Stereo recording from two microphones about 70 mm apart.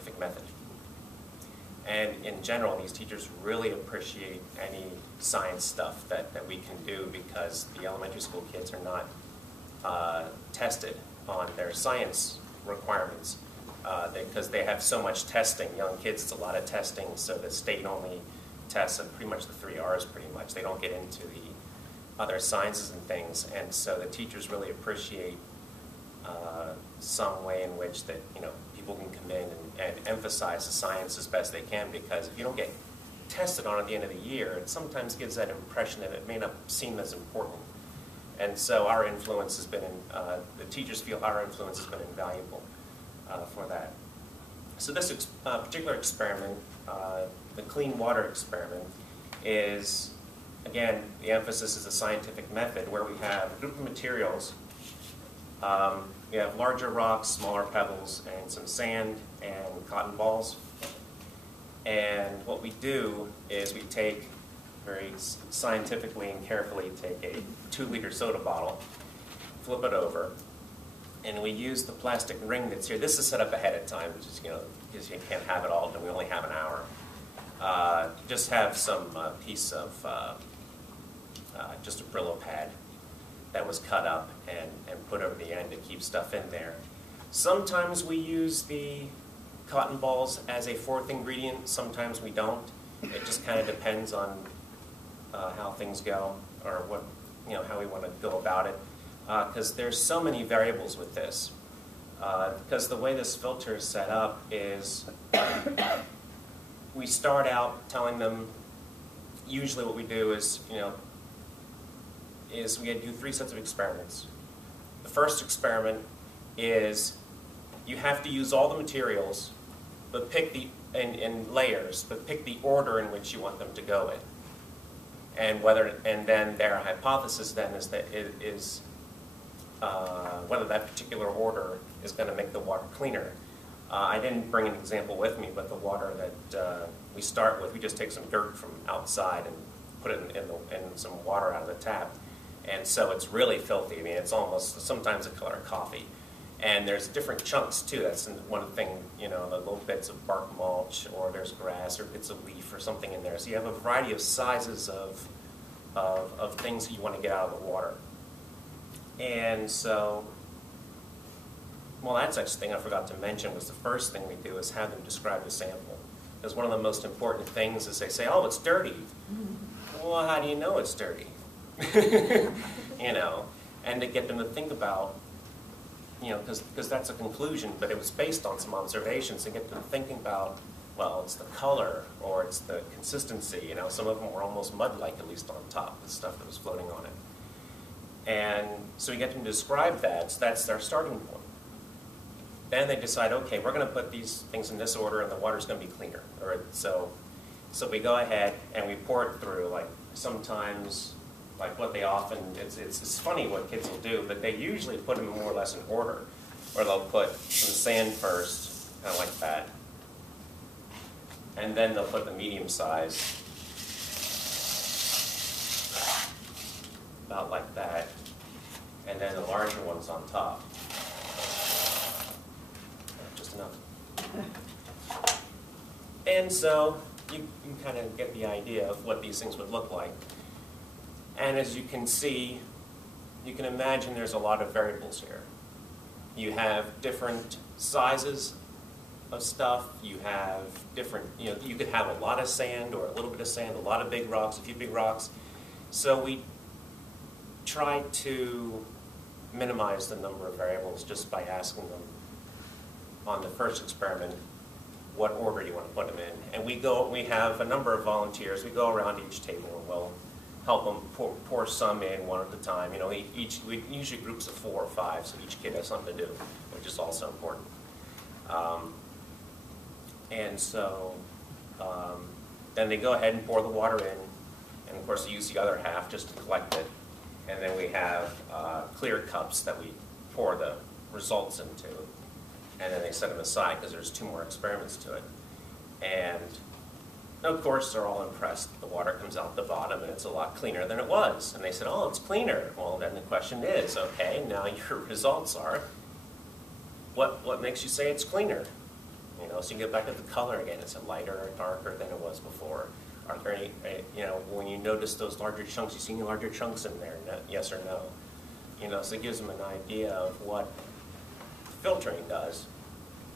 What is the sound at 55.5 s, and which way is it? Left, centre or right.
Speech, centre.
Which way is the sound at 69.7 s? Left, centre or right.
Centre.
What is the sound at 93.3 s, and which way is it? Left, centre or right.
Speech, centre.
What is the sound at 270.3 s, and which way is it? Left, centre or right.
Speech, centre.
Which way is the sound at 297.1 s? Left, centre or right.
Centre.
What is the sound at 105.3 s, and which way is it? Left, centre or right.
Cough, left.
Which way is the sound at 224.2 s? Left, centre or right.
Centre.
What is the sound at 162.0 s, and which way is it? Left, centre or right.
Speech, centre.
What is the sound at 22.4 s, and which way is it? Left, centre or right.
Speech, centre.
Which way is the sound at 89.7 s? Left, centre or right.
Centre.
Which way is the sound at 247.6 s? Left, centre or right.
Centre.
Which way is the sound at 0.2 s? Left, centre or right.
Centre.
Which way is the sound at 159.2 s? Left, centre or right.
Centre.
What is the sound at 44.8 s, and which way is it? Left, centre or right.
Speech, centre.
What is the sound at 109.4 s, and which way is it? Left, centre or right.
Speech, centre.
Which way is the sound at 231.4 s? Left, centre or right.
Centre.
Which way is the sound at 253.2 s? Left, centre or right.
Centre.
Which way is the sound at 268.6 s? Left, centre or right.
Centre.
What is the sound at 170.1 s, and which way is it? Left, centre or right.
Speech, centre.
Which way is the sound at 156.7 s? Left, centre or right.
Centre.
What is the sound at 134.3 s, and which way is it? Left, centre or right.
Speech, centre.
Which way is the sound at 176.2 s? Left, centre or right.
Centre.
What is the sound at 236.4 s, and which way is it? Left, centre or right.
Speech, centre.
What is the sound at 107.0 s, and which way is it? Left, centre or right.
Speech, centre.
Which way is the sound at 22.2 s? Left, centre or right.
Centre.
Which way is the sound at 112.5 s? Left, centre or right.
Centre.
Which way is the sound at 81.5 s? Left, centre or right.
Centre.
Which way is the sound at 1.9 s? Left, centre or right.
Centre.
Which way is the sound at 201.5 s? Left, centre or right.
Centre.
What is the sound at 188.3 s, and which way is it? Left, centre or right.
Speech, centre.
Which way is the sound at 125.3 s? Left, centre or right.
Centre.